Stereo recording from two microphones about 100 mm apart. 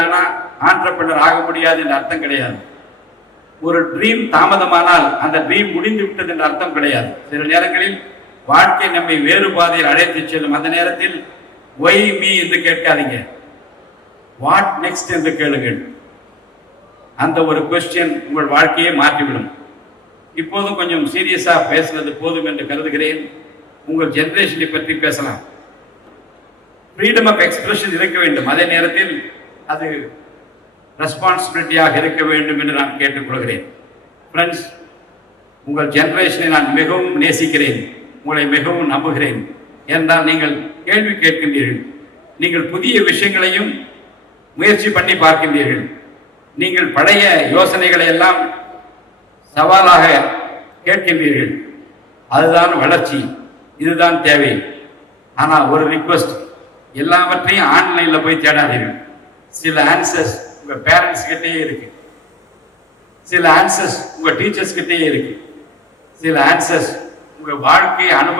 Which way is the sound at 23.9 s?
25° left (ahead or behind).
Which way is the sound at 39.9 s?
20° left (ahead or behind).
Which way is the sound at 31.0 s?
20° left (ahead or behind).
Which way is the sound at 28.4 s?
20° left (ahead or behind).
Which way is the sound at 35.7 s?
20° left (ahead or behind).